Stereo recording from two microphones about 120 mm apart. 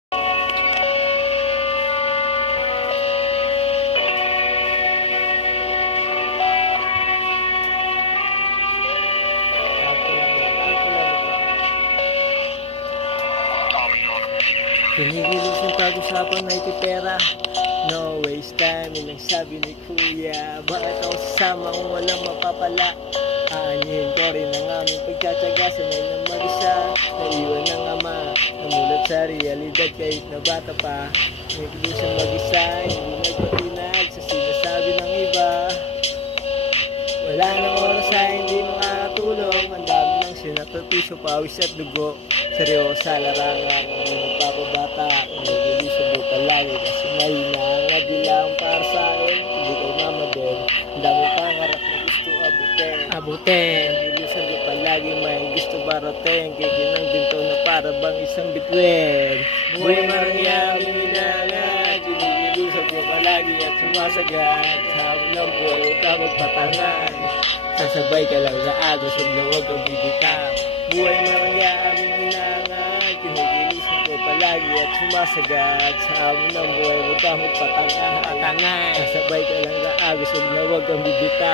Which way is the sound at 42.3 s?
60° left (ahead or behind).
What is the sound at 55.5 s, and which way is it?
Music, 60° left (ahead or behind).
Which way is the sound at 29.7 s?
60° left (ahead or behind).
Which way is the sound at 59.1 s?
55° left (ahead or behind).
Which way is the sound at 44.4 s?
60° left (ahead or behind).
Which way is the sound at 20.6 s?
60° left (ahead or behind).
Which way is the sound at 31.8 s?
55° left (ahead or behind).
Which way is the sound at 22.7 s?
60° left (ahead or behind).